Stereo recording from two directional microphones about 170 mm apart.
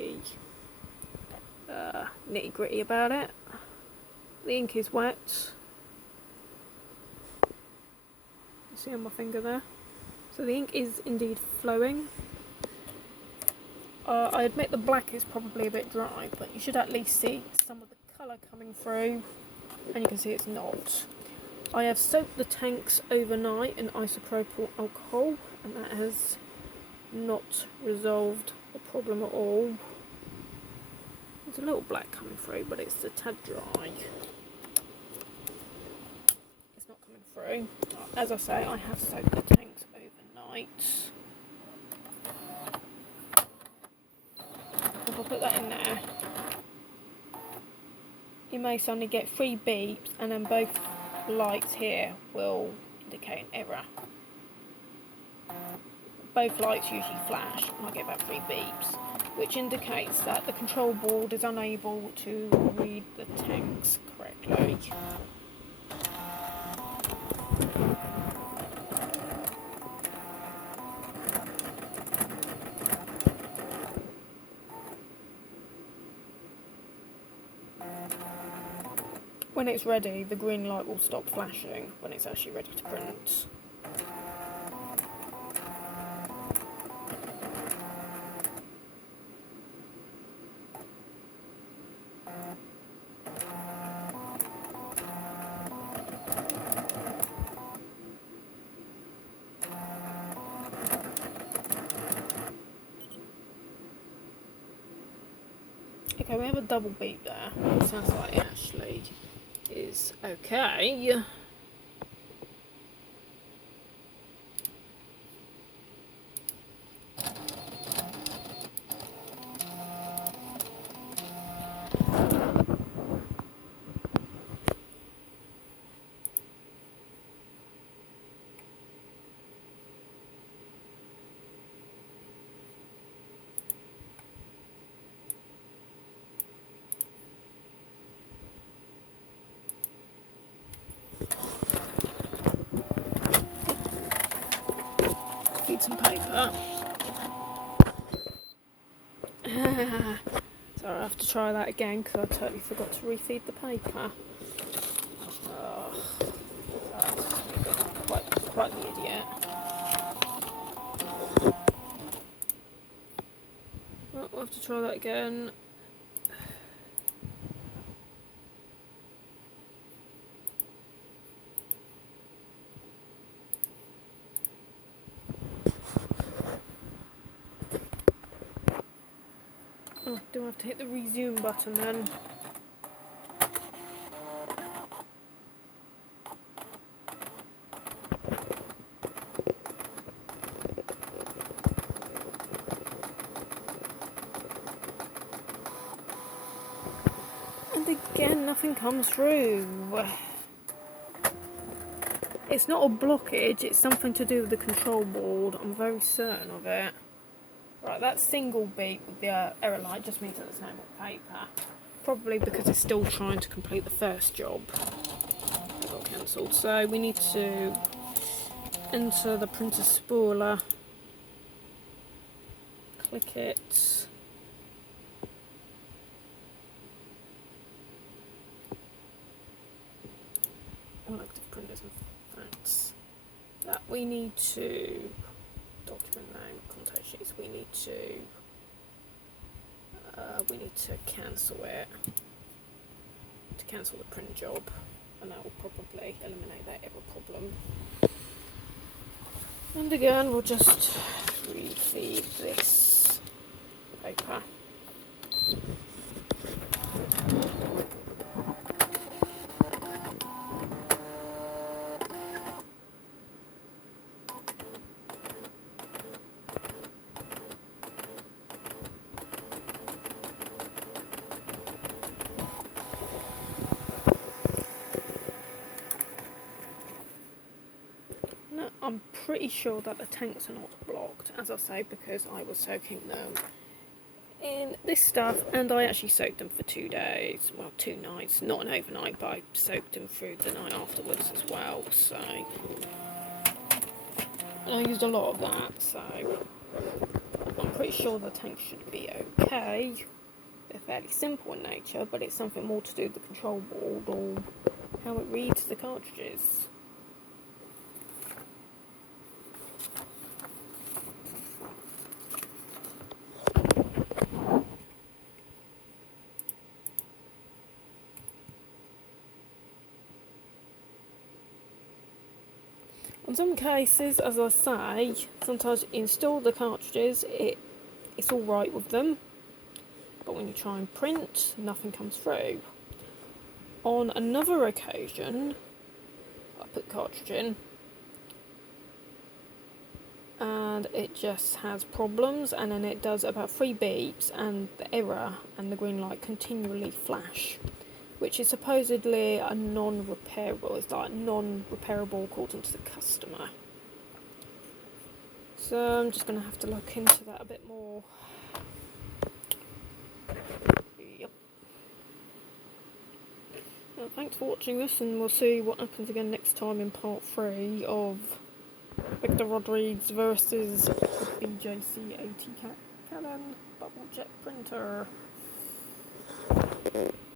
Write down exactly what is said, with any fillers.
uh, nitty gritty about it. The ink is wet. You see on my finger there? So the ink is indeed flowing. Uh, I admit the black is probably a bit dry, but you should at least see some of the colour coming through, and you can see it's not. I have soaked the tanks overnight in isopropyl alcohol, and that has not resolved the problem at all. There's a little black coming through, but it's a tad dry. It's not coming through. As I say, I have soaked the tanks overnight. If I put that in there, you may suddenly get three beeps, and then both lights here will indicate an error. Both lights usually flash, and I get about three beeps, which indicates that the control board is unable to read the tanks correctly. When it's ready, the green light will stop flashing when it's actually ready to print. Okay, we have a double beep there. It sounds like it actually is okay. Some paper. Sorry, I have to try that again because I totally forgot to refeed the paper. Oh, that's quite, quite the idiot. Well, we'll have to try that again. Oh, do I have to hit the resume button then? And again, nothing comes through. It's not a blockage, it's something to do with the control board. I'm very certain of it. Right, that single beep with the uh, error light just means that there's no more paper. Probably because it's still trying to complete the first job that got cancelled. So we need to enter the printer spooler, click it, elective printers and fax. That we need to document name, contact sheets. We need to uh, we need to cancel it to cancel the print job, and that will probably eliminate that error problem. And again, we'll just refeed this paper. I'm pretty sure that the tanks are not blocked, as I say, because I was soaking them in this stuff, and I actually soaked them for two days, well, two nights, not an overnight, but I soaked them through the night afterwards as well, so, and I used a lot of that, so I'm pretty sure the tanks should be okay. They're fairly simple in nature, but it's something more to do with the control board or how it reads the cartridges. In some cases, as I say, sometimes you install the cartridges, it it's alright with them, but when you try and print, nothing comes through. On another occasion, I put the cartridge in, and it just has problems, and then it does about three beeps, and the error and the green light continually flash, which is supposedly a non-repairable, it's like non-repairable according to the customer. So I'm just going to have to look into that a bit more. Yep. Well, thanks for watching this, and we'll see what happens again next time in part three of Victor Rodriguez versus the B J C eighty Canon bubble jet printer.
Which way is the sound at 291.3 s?
20° left (ahead or behind).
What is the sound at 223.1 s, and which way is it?
Speech, 30° right (ahead or behind).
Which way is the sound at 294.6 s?
40° left (ahead or behind).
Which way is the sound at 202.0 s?
15° left (ahead or behind).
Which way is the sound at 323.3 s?
20° right (ahead or behind).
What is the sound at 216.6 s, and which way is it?
Speech, 10° right (ahead or behind).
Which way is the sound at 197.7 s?
15° left (ahead or behind).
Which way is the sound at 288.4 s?
25° left (ahead or behind).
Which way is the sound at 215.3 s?
35° right (ahead or behind).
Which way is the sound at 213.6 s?
10° right (ahead or behind).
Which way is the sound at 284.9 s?
15° left (ahead or behind).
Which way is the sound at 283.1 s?
20° left (ahead or behind).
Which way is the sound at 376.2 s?
45° right (ahead or behind).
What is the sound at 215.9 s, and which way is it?
Printer, 15° right (ahead or behind).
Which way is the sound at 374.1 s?
15° left (ahead or behind).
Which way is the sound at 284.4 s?
30° left (ahead or behind).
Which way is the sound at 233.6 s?
15° right (ahead or behind).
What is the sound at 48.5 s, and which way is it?
Speech, 5° left (ahead or behind).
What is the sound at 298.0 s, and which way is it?
Speech, 10° left (ahead or behind).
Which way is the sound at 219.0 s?
15° right (ahead or behind).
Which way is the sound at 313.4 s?
45° right (ahead or behind).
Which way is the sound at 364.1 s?
10° left (ahead or behind).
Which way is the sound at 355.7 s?
5° right (ahead or behind).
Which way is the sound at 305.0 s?
10° left (ahead or behind).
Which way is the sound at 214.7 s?
30° right (ahead or behind).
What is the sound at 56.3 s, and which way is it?
Speech, 5° left (ahead or behind).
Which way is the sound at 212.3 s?
Centre (ahead or behind).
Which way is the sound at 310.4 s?
25° left (ahead or behind).